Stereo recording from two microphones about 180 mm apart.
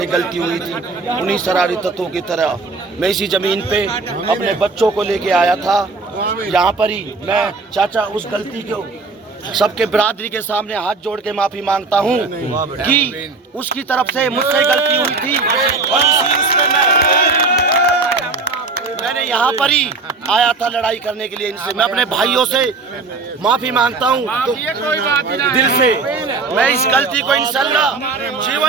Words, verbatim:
गलती हुई थी, उन्हीं शरारती तत्वों की तरह मैं इसी ज़मीन पे अपने बच्चों को लेके आया था। यहाँ पर ही मैं चाचा उस गलती को सबके बरादरी के सामने हाथ जोड़ के माफ़ी मांगता हूँ कि उसकी तरफ से मुझसे गलती हुई थी और इसी मैं मैंने यहाँ पर ही आया था लड़ाई करने के लिए इनसे। मैं अपने भाइयों से माफ़ी मांगता हूँ तो दिल से। मैं इस गलती को इंशाअल्लाह जीवन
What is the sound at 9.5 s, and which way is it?
Speech, centre (ahead or behind).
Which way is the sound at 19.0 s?
5° left (ahead or behind).